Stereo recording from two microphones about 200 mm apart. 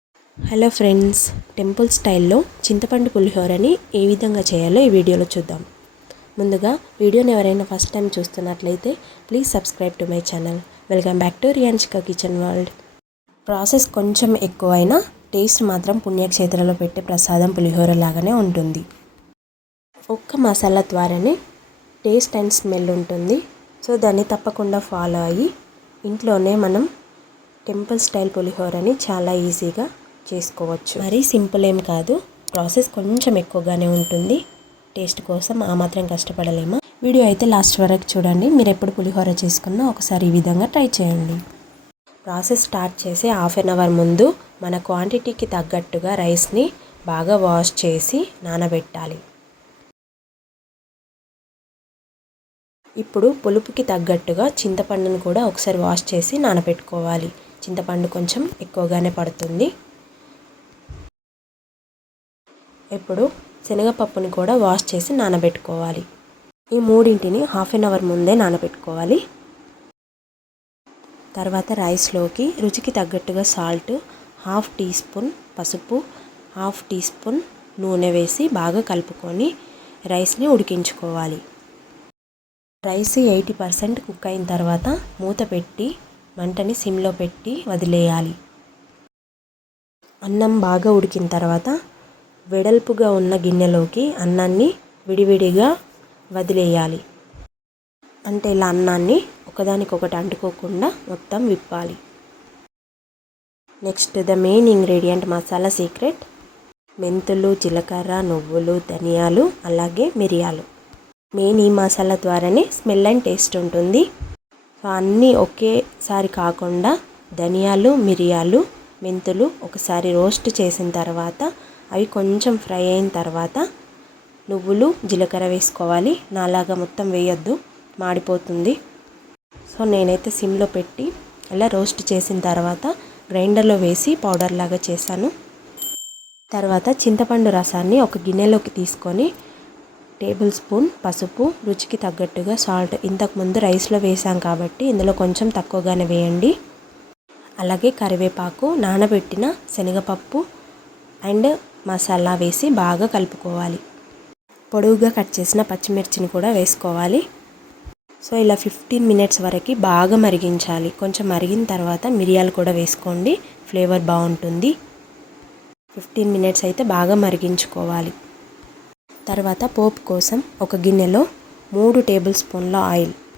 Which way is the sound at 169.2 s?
20° left (ahead or behind).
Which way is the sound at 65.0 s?
5° left (ahead or behind).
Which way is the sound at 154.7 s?
15° left (ahead or behind).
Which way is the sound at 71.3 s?
10° left (ahead or behind).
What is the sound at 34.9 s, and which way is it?
A woman's voice, 25° left (ahead or behind).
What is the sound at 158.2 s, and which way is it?
A woman's voice, 15° left (ahead or behind).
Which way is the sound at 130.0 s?
5° left (ahead or behind).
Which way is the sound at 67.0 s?
10° left (ahead or behind).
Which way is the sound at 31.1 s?
30° left (ahead or behind).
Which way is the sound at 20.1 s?
25° left (ahead or behind).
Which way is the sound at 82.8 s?
20° left (ahead or behind).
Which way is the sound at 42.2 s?
10° left (ahead or behind).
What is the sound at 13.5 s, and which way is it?
Speech, 20° left (ahead or behind).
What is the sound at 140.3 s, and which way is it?
A woman's voice, 5° left (ahead or behind).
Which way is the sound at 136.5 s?
15° left (ahead or behind).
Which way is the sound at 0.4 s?
40° left (ahead or behind).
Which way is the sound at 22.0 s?
20° left (ahead or behind).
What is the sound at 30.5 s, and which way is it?
Speech, centre (ahead or behind).